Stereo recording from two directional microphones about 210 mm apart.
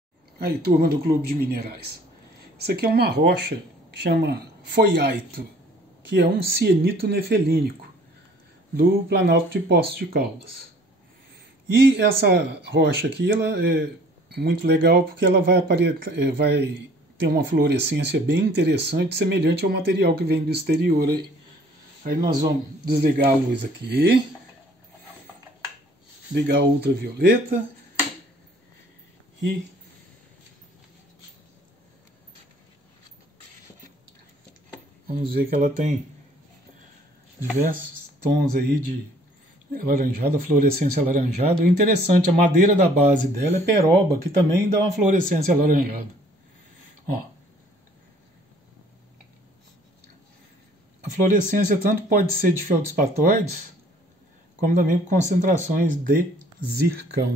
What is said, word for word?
Aí, turma do Clube de Minerais. Isso aqui é uma rocha que chama foiaito, que é um cienito nefelínico do Planalto de Poços de Caldas. E essa rocha aqui ela é muito legal porque ela vai, vai ter uma fluorescência bem interessante, semelhante ao material que vem do exterior. Aí, aí nós vamos desligar a luz aqui, ligar a ultravioleta e vamos ver que ela tem diversos tons aí de alaranjado, fluorescência alaranjada. O interessante, a madeira da base dela é peroba, que também dá uma fluorescência alaranjada. Ó. A fluorescência tanto pode ser de feldspatóides, como também por concentrações de zircão.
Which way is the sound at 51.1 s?
40° right (ahead or behind).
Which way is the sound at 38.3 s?
50° right (ahead or behind).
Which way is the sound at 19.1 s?
55° right (ahead or behind).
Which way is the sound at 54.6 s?
40° right (ahead or behind).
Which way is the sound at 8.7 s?
50° right (ahead or behind).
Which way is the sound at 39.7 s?
45° right (ahead or behind).